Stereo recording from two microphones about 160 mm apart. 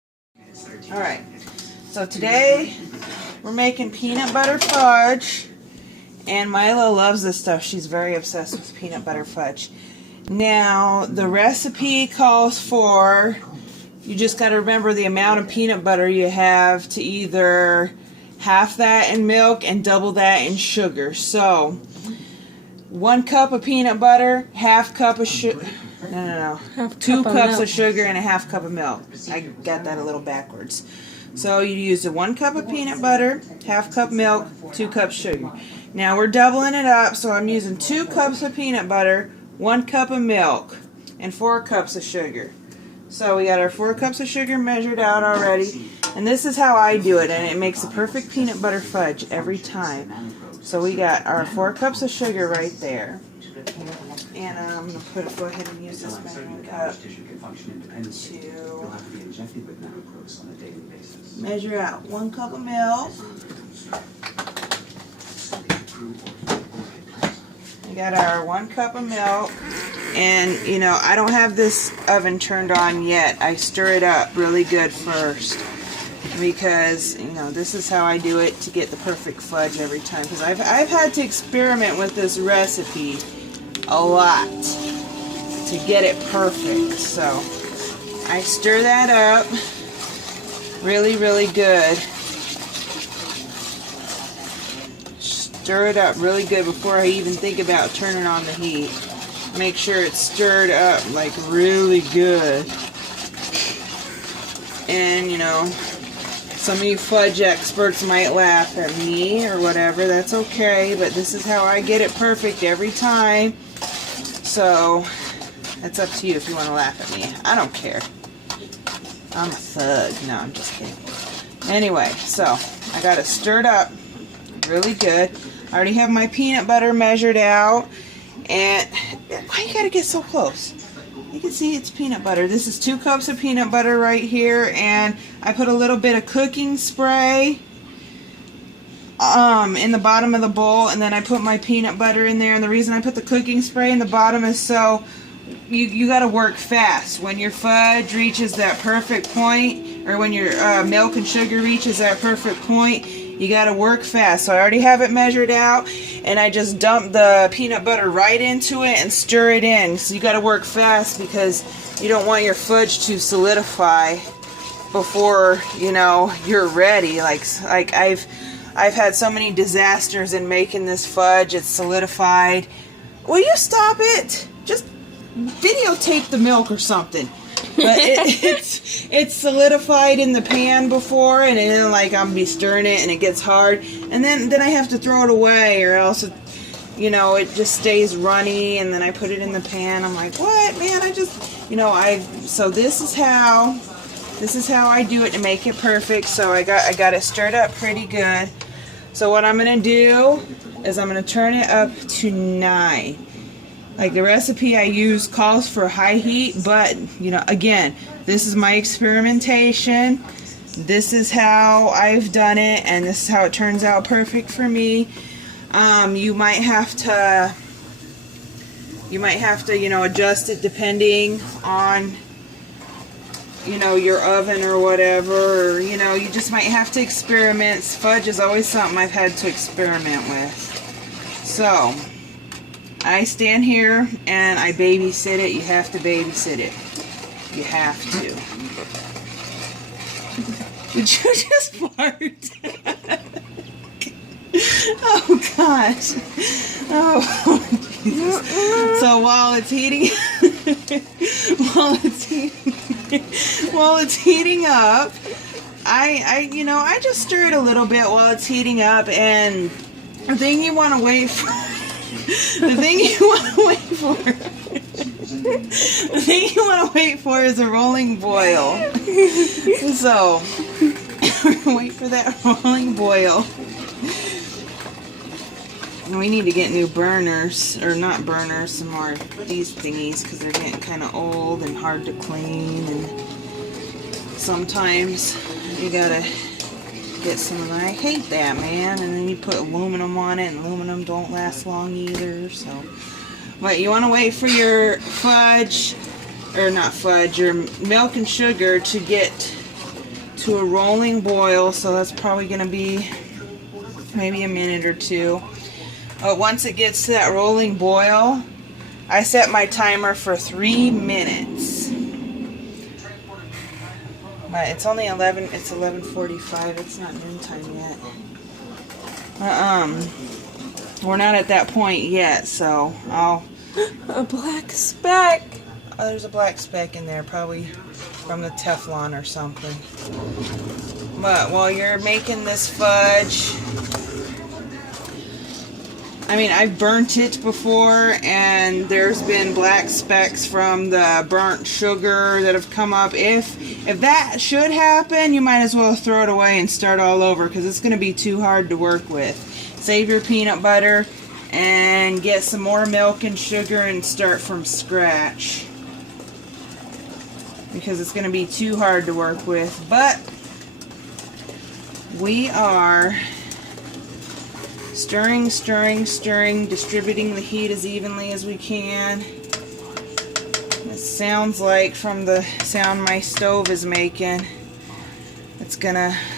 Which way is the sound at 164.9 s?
5° right (ahead or behind).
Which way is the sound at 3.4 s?
25° right (ahead or behind).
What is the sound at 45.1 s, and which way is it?
Speech, 25° right (ahead or behind).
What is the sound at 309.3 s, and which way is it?
A woman's voice, 15° left (ahead or behind).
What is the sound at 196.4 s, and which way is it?
Speech, 25° right (ahead or behind).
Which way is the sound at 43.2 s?
55° right (ahead or behind).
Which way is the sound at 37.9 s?
35° right (ahead or behind).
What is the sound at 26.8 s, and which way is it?
Speech, 30° right (ahead or behind).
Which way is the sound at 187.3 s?
55° right (ahead or behind).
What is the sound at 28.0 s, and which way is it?
Speech, 50° right (ahead or behind).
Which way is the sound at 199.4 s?
55° right (ahead or behind).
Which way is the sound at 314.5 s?
10° right (ahead or behind).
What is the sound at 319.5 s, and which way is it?
Speech, 45° right (ahead or behind).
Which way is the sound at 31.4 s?
60° right (ahead or behind).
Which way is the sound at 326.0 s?
45° right (ahead or behind).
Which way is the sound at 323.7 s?
20° left (ahead or behind).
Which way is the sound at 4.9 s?
10° right (ahead or behind).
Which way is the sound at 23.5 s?
30° right (ahead or behind).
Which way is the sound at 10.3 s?
25° right (ahead or behind).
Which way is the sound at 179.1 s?
55° right (ahead or behind).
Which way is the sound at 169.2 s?
20° right (ahead or behind).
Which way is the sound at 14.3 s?
30° right (ahead or behind).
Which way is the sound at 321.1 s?
55° right (ahead or behind).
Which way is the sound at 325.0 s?
Centre (ahead or behind).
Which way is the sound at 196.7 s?
5° right (ahead or behind).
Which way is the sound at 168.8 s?
Centre (ahead or behind).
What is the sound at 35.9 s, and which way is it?
Speech, 50° right (ahead or behind).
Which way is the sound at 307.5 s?
40° right (ahead or behind).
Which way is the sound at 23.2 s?
25° right (ahead or behind).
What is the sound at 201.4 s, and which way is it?
Speech, 45° right (ahead or behind).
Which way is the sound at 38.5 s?
55° right (ahead or behind).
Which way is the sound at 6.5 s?
35° right (ahead or behind).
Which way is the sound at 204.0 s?
55° right (ahead or behind).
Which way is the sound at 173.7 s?
25° right (ahead or behind).